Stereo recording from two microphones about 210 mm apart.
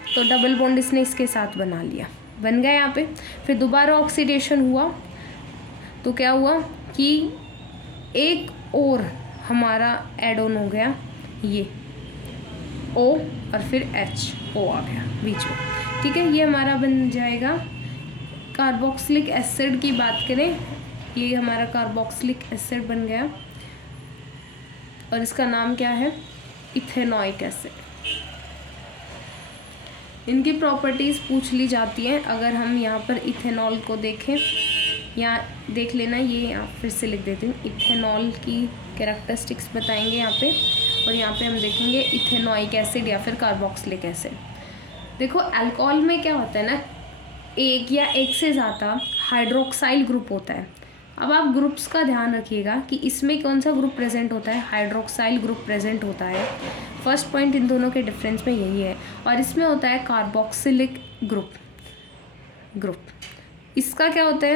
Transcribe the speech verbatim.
तो double bond इसने इसके साथ बना लिया, बन गया यहाँ पे। फिर दोबारा ऑक्सीडेशन हुआ तो क्या हुआ कि एक और हमारा ऐड ऑन हो गया, ये O और फिर H, O आ गया बीच में, ठीक है। ये हमारा बन जाएगा कार्बोक्सिलिक एसिड की बात करें, ये हमारा कार्बोक्सिलिक एसिड बन गया और इसका नाम क्या है, इथेनॉइक एसिड। इनकी प्रॉपर्टीज़ पूछ ली जाती हैं। अगर हम यहाँ पर इथेनॉल को देखें, यहाँ देख लेना, ये यहाँ फिर से लिख देती हूँ, इथेनॉल की कैरेक्टरिस्टिक्स बताएंगे यहाँ पे, और यहाँ पे हम देखेंगे इथेनॉइक एसिड या फिर कार्बोक्सिलिक एसिड। देखो अल्कोहल में क्या होता है ना, एक या एक से ज़्यादा हाइड्रोक्साइल ग्रुप होता है। अब आप ग्रुप्स का ध्यान रखिएगा कि इसमें कौन सा ग्रुप प्रेजेंट होता है, हाइड्रोक्साइल ग्रुप प्रेजेंट होता है। फर्स्ट पॉइंट इन दोनों के डिफरेंस में यही है। और इसमें होता है कार्बोक्सिलिक ग्रुप ग्रुप इसका क्या होता है,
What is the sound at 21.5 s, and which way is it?
A woman's voice, 50° left (ahead or behind).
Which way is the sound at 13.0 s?
50° left (ahead or behind).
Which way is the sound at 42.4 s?
50° left (ahead or behind).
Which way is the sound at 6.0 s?
50° left (ahead or behind).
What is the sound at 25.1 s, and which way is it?
A woman's voice, 50° left (ahead or behind).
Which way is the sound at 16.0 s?
50° left (ahead or behind).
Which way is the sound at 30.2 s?
55° left (ahead or behind).